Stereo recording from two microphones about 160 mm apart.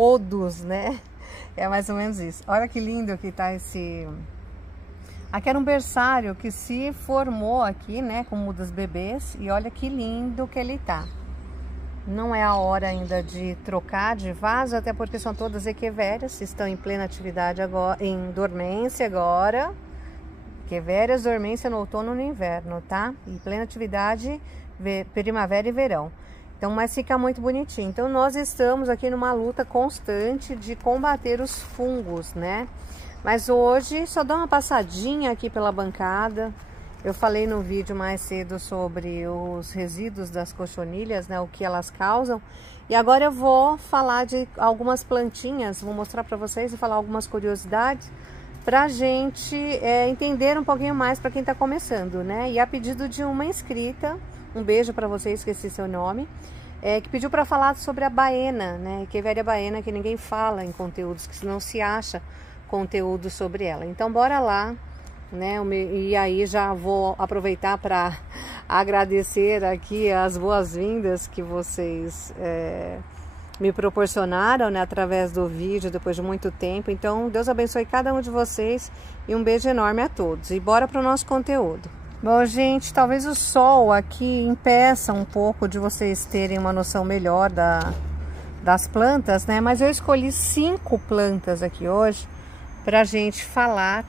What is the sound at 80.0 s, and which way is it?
Speech, centre (ahead or behind).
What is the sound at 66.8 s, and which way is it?
Speech, 25° right (ahead or behind).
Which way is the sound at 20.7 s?
10° right (ahead or behind).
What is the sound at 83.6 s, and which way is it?
Speech, 15° right (ahead or behind).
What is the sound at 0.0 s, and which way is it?
Speech, 40° right (ahead or behind).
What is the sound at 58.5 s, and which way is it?
A woman's voice, 5° right (ahead or behind).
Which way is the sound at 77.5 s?
20° right (ahead or behind).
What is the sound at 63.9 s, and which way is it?
Speech, 20° right (ahead or behind).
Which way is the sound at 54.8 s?
15° right (ahead or behind).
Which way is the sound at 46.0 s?
15° right (ahead or behind).